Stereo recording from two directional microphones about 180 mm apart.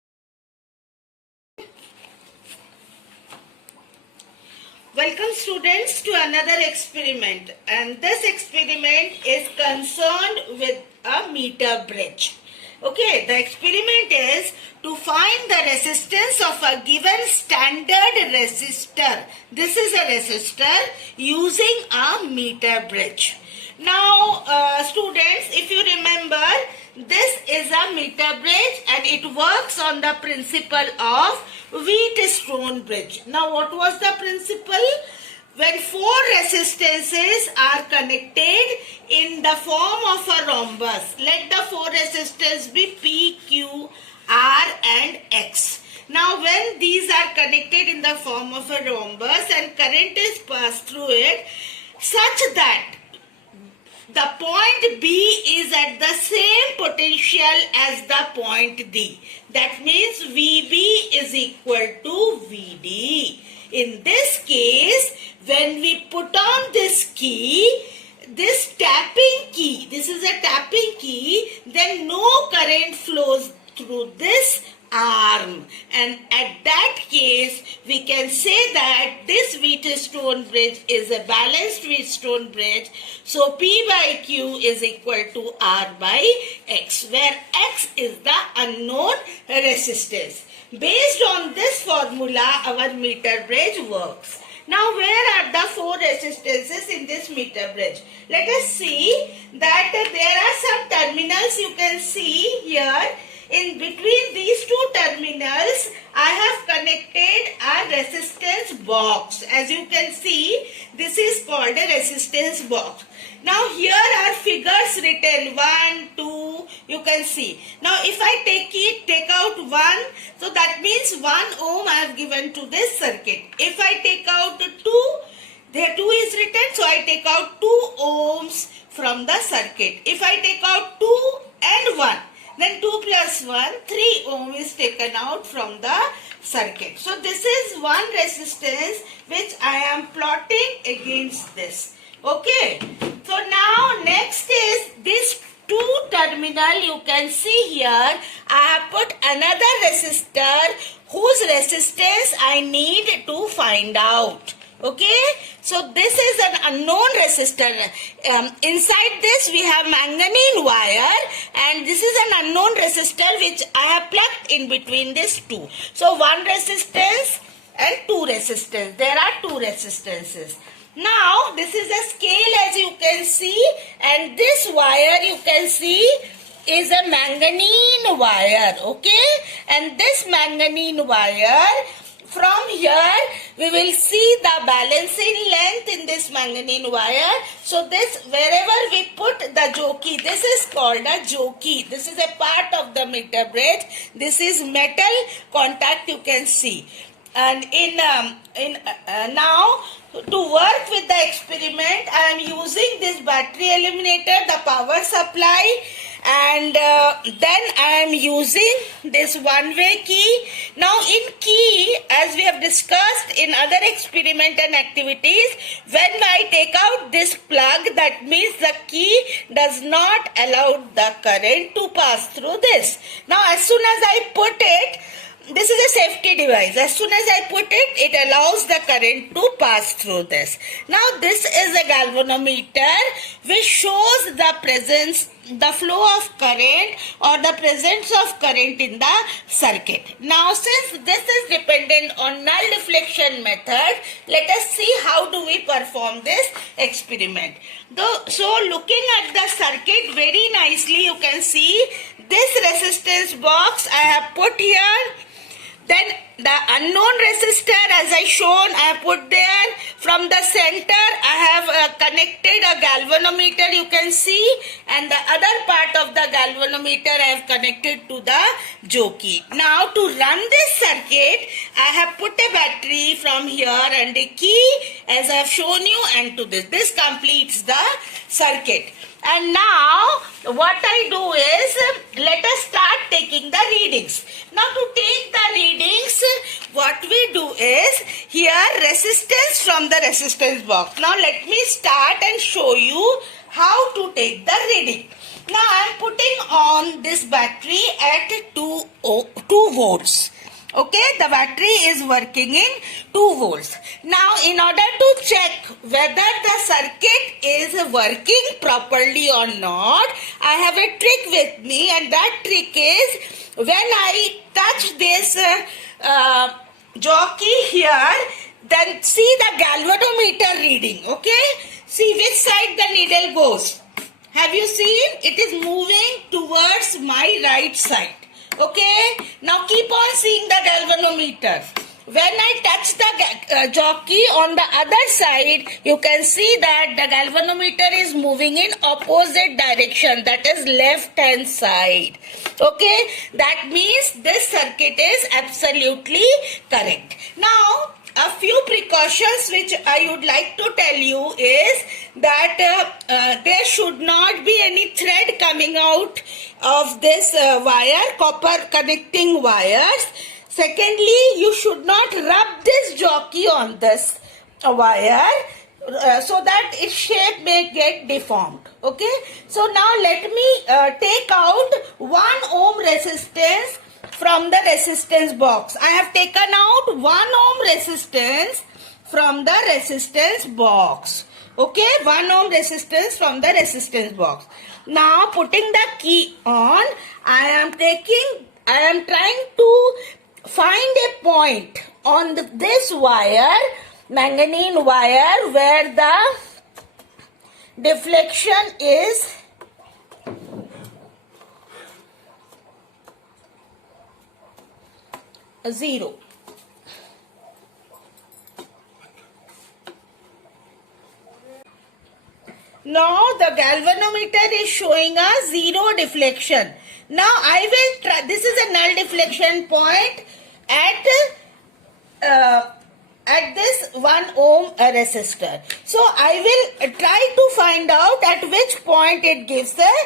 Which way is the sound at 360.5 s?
45° right (ahead or behind).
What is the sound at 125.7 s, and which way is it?
A woman's voice, 40° right (ahead or behind).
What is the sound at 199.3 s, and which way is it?
A woman's voice, 40° right (ahead or behind).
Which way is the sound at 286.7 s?
55° right (ahead or behind).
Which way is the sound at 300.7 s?
50° right (ahead or behind).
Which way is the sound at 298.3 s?
50° right (ahead or behind).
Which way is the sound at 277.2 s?
55° right (ahead or behind).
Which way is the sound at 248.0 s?
40° right (ahead or behind).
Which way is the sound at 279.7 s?
10° right (ahead or behind).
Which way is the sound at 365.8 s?
60° right (ahead or behind).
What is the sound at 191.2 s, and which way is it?
A woman's voice, 45° right (ahead or behind).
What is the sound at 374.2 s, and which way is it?
A woman's voice, 40° right (ahead or behind).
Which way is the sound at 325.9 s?
60° right (ahead or behind).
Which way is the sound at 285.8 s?
45° right (ahead or behind).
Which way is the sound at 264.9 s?
60° right (ahead or behind).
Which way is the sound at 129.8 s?
40° right (ahead or behind).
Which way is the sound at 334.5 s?
50° right (ahead or behind).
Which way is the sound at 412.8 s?
50° right (ahead or behind).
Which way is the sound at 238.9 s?
60° right (ahead or behind).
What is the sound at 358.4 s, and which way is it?
A woman's voice, 50° right (ahead or behind).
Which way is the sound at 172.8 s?
50° right (ahead or behind).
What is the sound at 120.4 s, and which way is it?
A woman's voice, 45° right (ahead or behind).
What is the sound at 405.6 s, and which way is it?
A woman's voice, 75° right (ahead or behind).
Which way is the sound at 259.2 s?
70° right (ahead or behind).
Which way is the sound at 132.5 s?
40° right (ahead or behind).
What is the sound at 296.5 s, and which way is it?
A woman's voice, 50° right (ahead or behind).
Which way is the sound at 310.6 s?
55° right (ahead or behind).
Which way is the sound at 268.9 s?
55° right (ahead or behind).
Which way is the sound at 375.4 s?
55° right (ahead or behind).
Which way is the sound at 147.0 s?
40° right (ahead or behind).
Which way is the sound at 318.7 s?
50° right (ahead or behind).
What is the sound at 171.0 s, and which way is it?
A woman's voice, 40° right (ahead or behind).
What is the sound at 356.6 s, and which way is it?
A woman's voice, 45° right (ahead or behind).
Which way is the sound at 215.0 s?
70° right (ahead or behind).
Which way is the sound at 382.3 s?
50° right (ahead or behind).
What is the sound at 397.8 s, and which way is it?
A woman's voice, 65° right (ahead or behind).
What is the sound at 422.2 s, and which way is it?
A woman's voice, 55° right (ahead or behind).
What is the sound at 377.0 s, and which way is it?
A woman's voice, 35° right (ahead or behind).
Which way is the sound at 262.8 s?
70° right (ahead or behind).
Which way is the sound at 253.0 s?
70° right (ahead or behind).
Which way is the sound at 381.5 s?
55° right (ahead or behind).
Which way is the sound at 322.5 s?
40° right (ahead or behind).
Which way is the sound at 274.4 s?
55° right (ahead or behind).